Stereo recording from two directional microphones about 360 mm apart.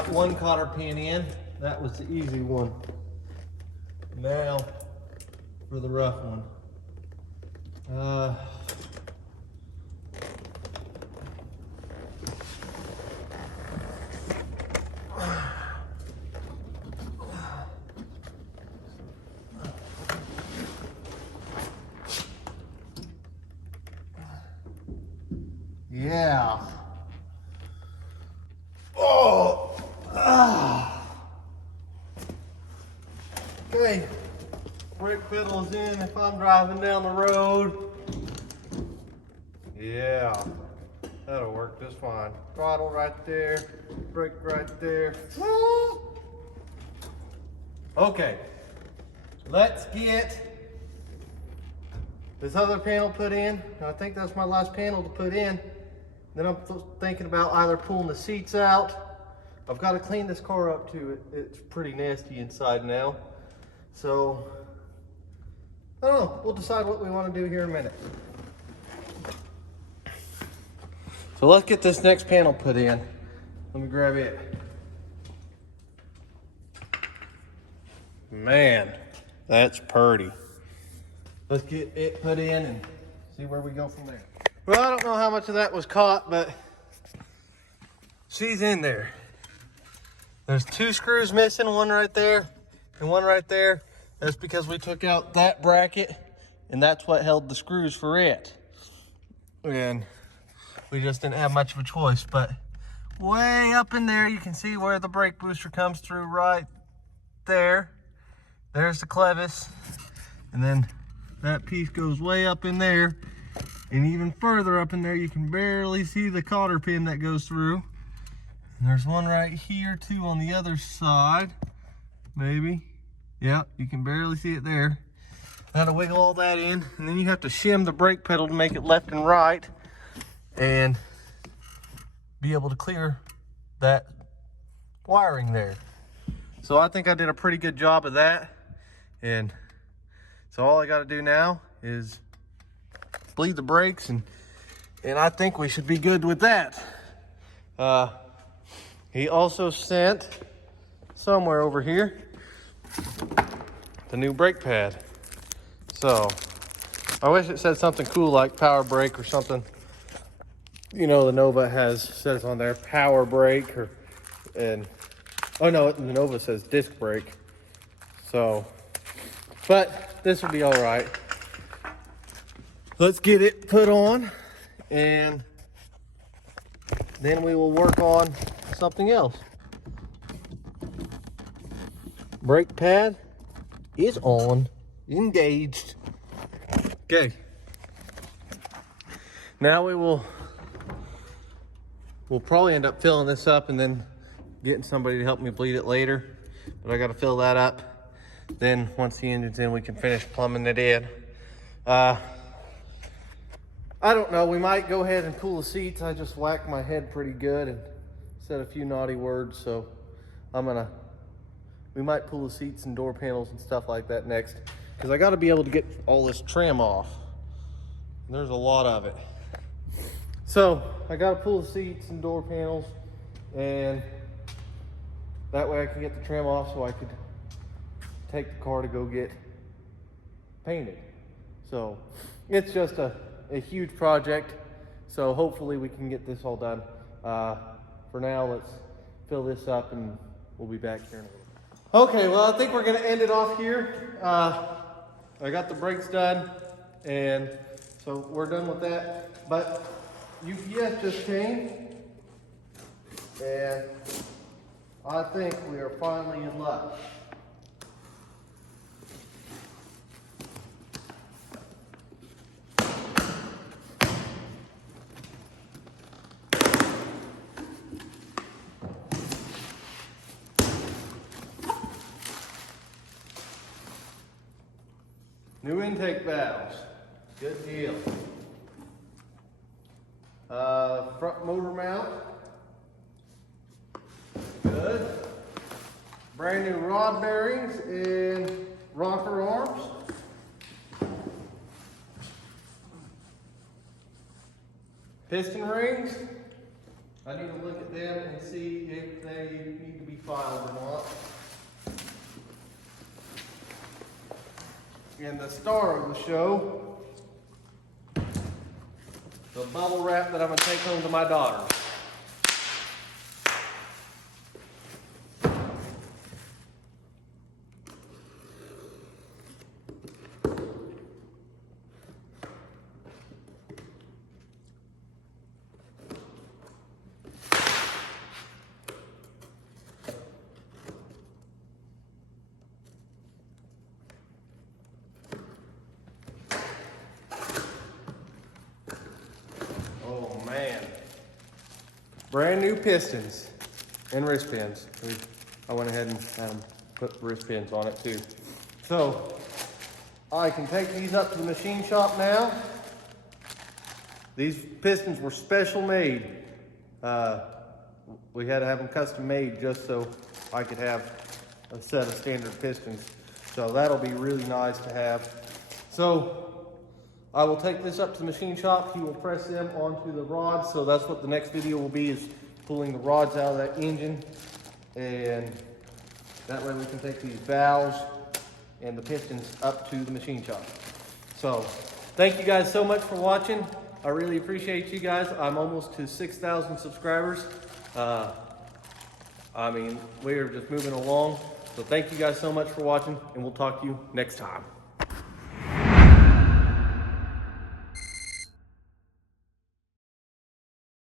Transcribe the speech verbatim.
One cotter pin in. That was the easy one. Now for the rough one. Uh, yeah. Oh. Ah. Okay. Brake pedal is in if I'm driving down the road. Yeah. That'll work just fine. Throttle right there. Brake right there. Okay. Let's get this other panel put in. I think that's my last panel to put in. Then I'm thinking about either pulling the seats out. I've got to clean this car up too. It, it's pretty nasty inside now. So, I don't know. We'll decide what we want to do here in a minute. So let's get this next panel put in. Let me grab it. Man, that's pretty. Let's get it put in and see where we go from there. Well, I don't know how much of that was caught, but she's in there. There's two screws missing, one right there and one right there. That's because we took out that bracket and that's what held the screws for it. And we just didn't have much of a choice, but way up in there, you can see where the brake booster comes through right there. There's the clevis. And then that piece goes way up in there. And even further up in there, you can barely see the cotter pin that goes through. And there's one right here too on the other side, maybe. Yeah, you can barely see it there. Now to wiggle all that in, and then you have to shim the brake pedal to make it left and right and be able to clear that wiring there. So I think I did a pretty good job of that. And so all I got to do now is bleed the brakes, and and I think we should be good with that. Uh, he also sent somewhere over here the new brake pad. So I wish it said something cool like power brake or something. You know, the Nova has says on there power brake, or and oh no, the Nova says disc brake. So, but this will be all right. Let's get it put on, and then we will work on something else. Brake pad is on, engaged. Okay. Now we will, we'll probably end up filling this up and then getting somebody to help me bleed it later. But I got to fill that up. Then once the engine's in, we can finish plumbing it in. Uh, I don't know, we might go ahead and pull the seats. I just whacked my head pretty good and said a few naughty words, so I'm gonna We might pull the seats and door panels and stuff like that next, because I got to be able to get all this trim off. There's a lot of it. So I got to pull the seats and door panels, and that way I can get the trim off so I could take the car to go get painted. So it's just a, a huge project. So hopefully we can get this all done. Uh, for now, let's fill this up and we'll be back here in a little bit. Okay, well, I think we're gonna end it off here. Uh, I got the brakes done, and so we're done with that. But U P S just came, and I think we are finally in luck. New intake valves, good deal. Uh, front motor mount, good. Brand new rod bearings and rocker arms. Piston rings, I need to look at them and see if they need to be filed or not. And the star of the show, the bubble wrap that I'm going to take home to my daughter. Brand new pistons and wrist pins. I went ahead and um, put wrist pins on it too. So I can take these up to the machine shop now. These pistons were special made. Uh, we had to have them custom made just so I could have a set of standard pistons. So that'll be really nice to have. So I will take this up to the machine shop. He will press them onto the rods. So that's what the next video will be, is pulling the rods out of that engine. And that way we can take these valves and the pistons up to the machine shop. So thank you guys so much for watching. I really appreciate you guys. I'm almost to six thousand subscribers. Uh, I mean, we're just moving along. So thank you guys so much for watching, and we'll talk to you next time.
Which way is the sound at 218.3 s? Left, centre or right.
Centre.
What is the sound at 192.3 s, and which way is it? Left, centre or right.
A man's voice, centre.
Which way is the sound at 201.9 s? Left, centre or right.
Centre.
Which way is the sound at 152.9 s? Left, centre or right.
Centre.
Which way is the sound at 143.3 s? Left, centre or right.
Centre.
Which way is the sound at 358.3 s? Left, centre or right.
Centre.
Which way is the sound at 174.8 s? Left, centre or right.
Left.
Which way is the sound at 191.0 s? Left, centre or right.
Centre.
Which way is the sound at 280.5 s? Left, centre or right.
Centre.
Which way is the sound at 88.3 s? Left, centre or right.
Centre.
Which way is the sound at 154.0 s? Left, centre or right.
Centre.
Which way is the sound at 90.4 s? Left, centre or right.
Centre.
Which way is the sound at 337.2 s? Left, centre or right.
Centre.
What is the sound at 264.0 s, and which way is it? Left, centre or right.
Thump, centre.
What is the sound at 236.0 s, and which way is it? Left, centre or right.
A man's voice, centre.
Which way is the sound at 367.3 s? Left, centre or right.
Centre.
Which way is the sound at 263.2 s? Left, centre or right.
Centre.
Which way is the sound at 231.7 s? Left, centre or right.
Centre.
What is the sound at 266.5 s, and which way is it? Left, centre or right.
Machine gun, centre.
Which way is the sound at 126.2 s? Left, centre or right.
Centre.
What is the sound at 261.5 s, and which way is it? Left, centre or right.
Walk, centre.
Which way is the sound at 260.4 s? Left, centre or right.
Centre.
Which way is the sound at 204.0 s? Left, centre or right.
Centre.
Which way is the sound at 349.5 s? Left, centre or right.
Centre.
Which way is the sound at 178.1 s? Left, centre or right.
Centre.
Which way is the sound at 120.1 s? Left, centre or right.
Centre.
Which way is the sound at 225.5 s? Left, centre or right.
Centre.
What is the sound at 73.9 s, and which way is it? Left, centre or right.
A man's voice, left.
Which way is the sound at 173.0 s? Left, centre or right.
Centre.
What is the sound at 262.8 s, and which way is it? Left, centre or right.
Basketball bounce, centre.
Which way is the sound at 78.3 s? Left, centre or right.
Left.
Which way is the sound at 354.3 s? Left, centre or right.
Centre.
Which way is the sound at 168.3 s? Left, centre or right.
Centre.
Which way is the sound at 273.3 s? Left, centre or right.
Centre.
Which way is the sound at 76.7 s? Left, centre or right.
Centre.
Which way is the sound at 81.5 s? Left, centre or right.
Centre.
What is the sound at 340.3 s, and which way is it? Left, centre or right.
Squish, centre.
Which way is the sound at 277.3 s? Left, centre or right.
Centre.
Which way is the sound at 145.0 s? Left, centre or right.
Centre.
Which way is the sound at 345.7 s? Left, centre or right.
Centre.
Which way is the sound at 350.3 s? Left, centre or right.
Centre.